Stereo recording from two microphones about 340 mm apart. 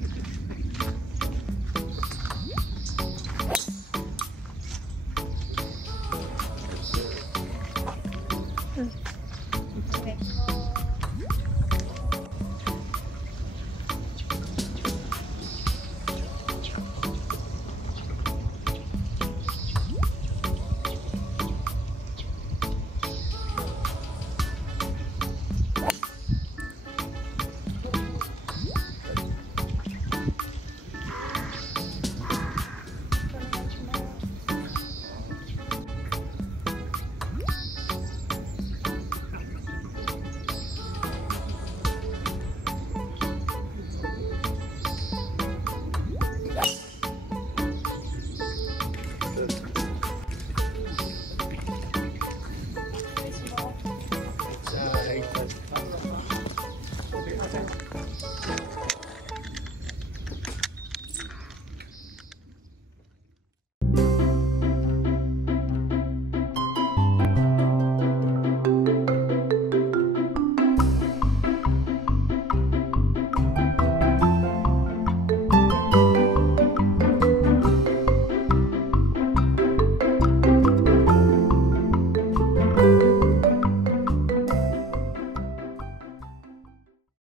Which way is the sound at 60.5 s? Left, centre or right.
Centre.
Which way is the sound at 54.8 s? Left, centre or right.
Left.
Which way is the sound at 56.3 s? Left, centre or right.
Centre.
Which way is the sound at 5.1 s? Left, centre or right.
Centre.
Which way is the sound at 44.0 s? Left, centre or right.
Centre.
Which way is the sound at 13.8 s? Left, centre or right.
Centre.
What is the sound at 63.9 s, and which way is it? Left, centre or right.
Music, centre.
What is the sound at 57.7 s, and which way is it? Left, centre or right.
Music, centre.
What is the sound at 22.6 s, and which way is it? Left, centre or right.
Music, centre.